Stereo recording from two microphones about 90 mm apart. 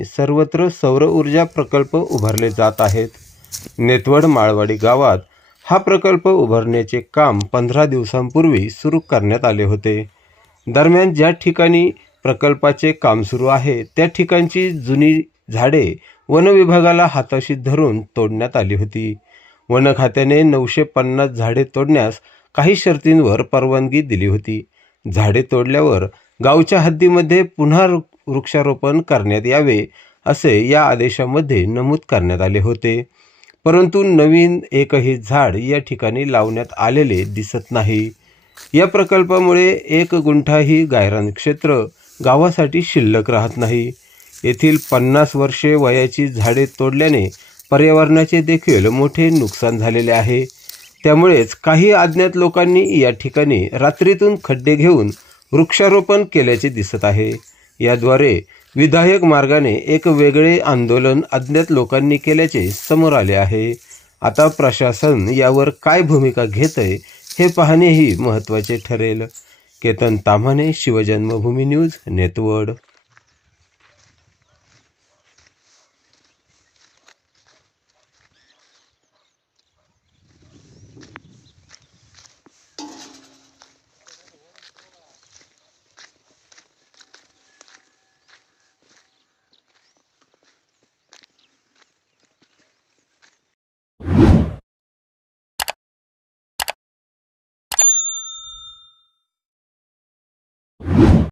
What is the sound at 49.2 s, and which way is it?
A man's voice, 30° left (ahead or behind).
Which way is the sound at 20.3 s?
25° left (ahead or behind).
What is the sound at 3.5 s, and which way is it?
Speech, centre (ahead or behind).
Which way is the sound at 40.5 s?
25° left (ahead or behind).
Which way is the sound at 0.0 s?
20° left (ahead or behind).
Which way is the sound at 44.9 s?
40° left (ahead or behind).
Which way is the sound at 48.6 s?
40° left (ahead or behind).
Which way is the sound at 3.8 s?
25° left (ahead or behind).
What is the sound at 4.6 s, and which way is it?
Speech, 40° left (ahead or behind).